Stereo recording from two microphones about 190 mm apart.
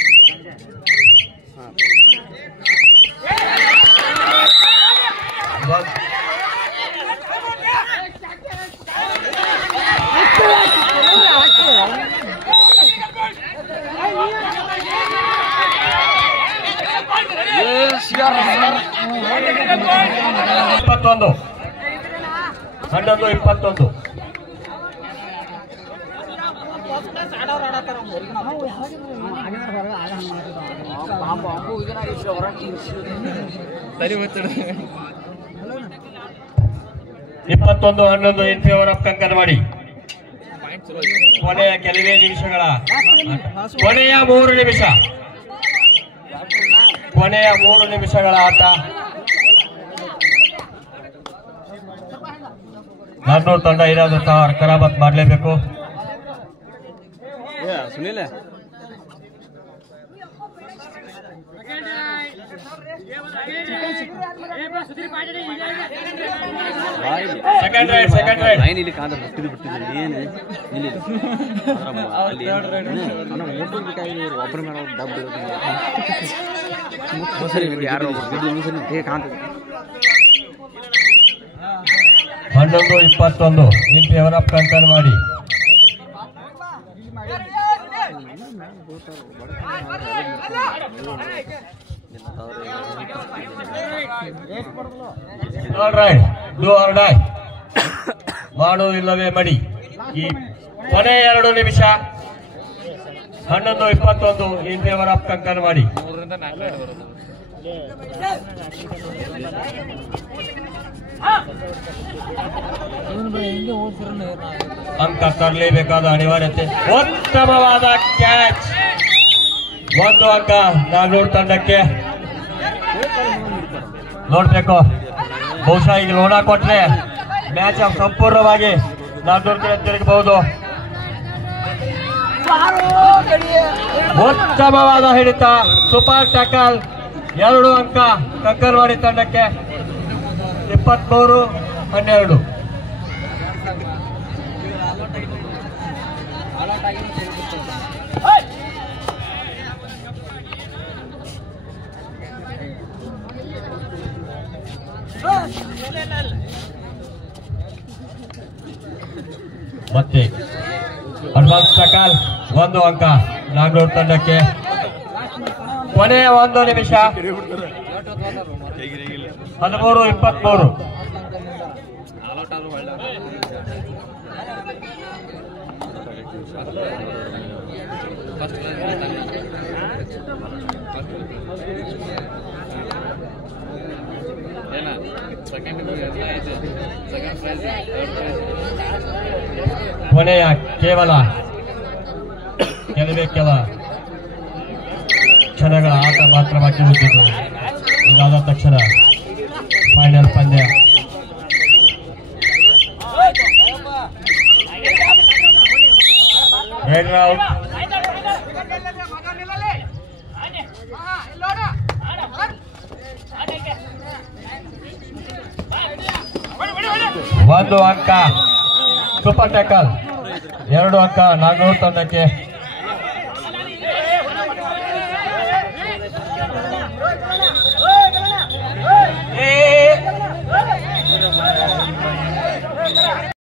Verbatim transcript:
ಇಪ್ಪತ್ತೊಂದು ಹನ್ನೊಂದು ಇಪ್ಪತ್ತೊಂದು ಇಪ್ಪತ್ತೊಂದು ಹನ್ನೊಂದು ಇನ್ ಫೇವರ್ ಆಫ್ ಕಂಕನವಾಡಿ. ಕೊನೆಯ ಕೆಲವೇ ನಿಮಿಷಗಳ ಕೊನೆಯ ಮೂರು ನಿಮಿಷ ಕೊನೆಯ ಮೂರು ನಿಮಿಷಗಳ ಆಟ. ನಾನ್ನೂರು ತಂಡ ಏನಾದರೂ ಸಹ ಕರಾಮತ್ ಮಾಡಲೇಬೇಕು. Sunil second ride second ride line ಇಲ್ಲಿ ಕಾಂದ ಬಿಟ್ಟಿದ್ದು ಬಿಟ್ಟಿದ್ದು ಏನು ಇಲ್ಲಿ ಅಲ್ಲಿ ಒಬ್ಬರ ಮೇಲೆ ಡಬ್ ಸರಿ ಯಾರು ಹೇಗೆ ಕಾಣ್ತದೆ. ಹನ್ನೊಂದು ಇಪ್ಪತ್ತೊಂದು ಇನ್ ಫೇವರ್ ಆಫ್ ಕಂಕನವಾಡಿ. ಮಾಡುವುದಿಲ್ಲವೇ ಮಡಿ. ಈ ಕೊನೆ ಎರಡು ನಿಮಿಷ. ಹನ್ನೊಂದು ಇಪ್ಪತ್ತೊಂದು ಇನ್ ಫೇವರ್ ಆಫ್ ಕಂಕನವಾಡಿ. ಅಂಕ ತರಲೇಬೇಕಾದ ಅನಿವಾರ್ಯತೆ. ಉತ್ತಮವಾದ ಕ್ಯಾಚ್. ಒಂದು ಅಂಕ ನಾಲ್ನೂರು ತಂಡಕ್ಕೆ. ನೋಡ್ಬೇಕು, ಬಹುಶಃ ಈಗ ಲೋಣ ಕೊಟ್ರೆ ಮ್ಯಾಚ್ ಸಂಪೂರ್ಣವಾಗಿ ನಾಲ್ನೂರು ಕಡೆ ತಿರುಗಬಹುದು. ಉತ್ತಮವಾದ ಹಿಡಿತ, ಸೂಪರ್ ಟ್ಯಾಕಲ್. ಎರಡು ಅಂಕ ಕಂಕನವಾಡಿ ತಂಡಕ್ಕೆ. ಇಪ್ಪತ್ಮೂರು ಹನ್ನೆರಡು. ಮತ್ತೆ ಅಡ್ವಾನ್ಸ್ ಟಕಲ್. ಒಂದು ಅಂಕ ನಾಗನೂರು ತಂಡಕ್ಕೆ. ಕೊನೆಯ ಒಂದು ನಿಮಿಷ. ಹದಿಮೂರು ಇಪ್ಪತ್ಮೂರು. ಕೊನೆಯ ಕೇವಲ ಕೆಲವೇ ಕೆಲ ಕ್ಷಣಗಳ ಆಟ ಮಾತ್ರ ಬಾಕಿ ಉಳಿದಿದೆ. ಇದಾದ ತಕ್ಷಣ ಫೈನಲ್ ಪಂದ್ಯ. Red out. ಒಂದು ಅಂಕ ಸೂಪರ್ ಟ್ಯಾಕಲ್. ಎರಡು ಅಂಕ ನಾಗನೂರು ತಂಡಕ್ಕೆ.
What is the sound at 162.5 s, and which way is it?
A man's voice, 30° left (ahead or behind).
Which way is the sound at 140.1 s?
60° right (ahead or behind).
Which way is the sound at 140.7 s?
15° left (ahead or behind).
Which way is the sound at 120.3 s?
35° left (ahead or behind).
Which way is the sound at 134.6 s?
5° right (ahead or behind).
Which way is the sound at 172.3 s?
55° right (ahead or behind).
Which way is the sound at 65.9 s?
40° left (ahead or behind).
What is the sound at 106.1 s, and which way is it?
Speech, 50° right (ahead or behind).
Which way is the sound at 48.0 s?
30° left (ahead or behind).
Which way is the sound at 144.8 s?
55° right (ahead or behind).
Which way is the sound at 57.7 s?
10° left (ahead or behind).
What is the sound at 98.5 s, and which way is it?
A man's voice, 20° left (ahead or behind).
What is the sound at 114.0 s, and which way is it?
Speech, 30° right (ahead or behind).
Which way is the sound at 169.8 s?
10° left (ahead or behind).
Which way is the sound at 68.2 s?
Centre (ahead or behind).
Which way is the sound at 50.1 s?
60° left (ahead or behind).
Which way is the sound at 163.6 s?
30° left (ahead or behind).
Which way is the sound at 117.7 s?
40° left (ahead or behind).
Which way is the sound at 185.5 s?
55° right (ahead or behind).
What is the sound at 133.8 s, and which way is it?
Run, 35° right (ahead or behind).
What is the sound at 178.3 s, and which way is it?
Chatter, 55° right (ahead or behind).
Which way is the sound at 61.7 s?
20° left (ahead or behind).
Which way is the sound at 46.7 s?
55° left (ahead or behind).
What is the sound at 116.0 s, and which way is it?
A man's voice, 40° left (ahead or behind).